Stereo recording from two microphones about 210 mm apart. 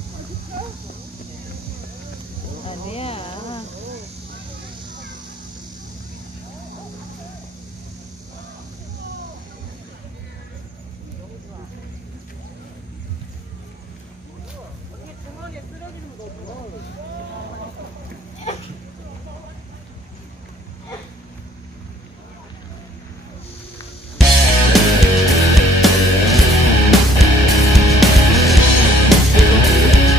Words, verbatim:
Ayan.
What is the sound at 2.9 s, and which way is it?
Insect, 30° left (ahead or behind).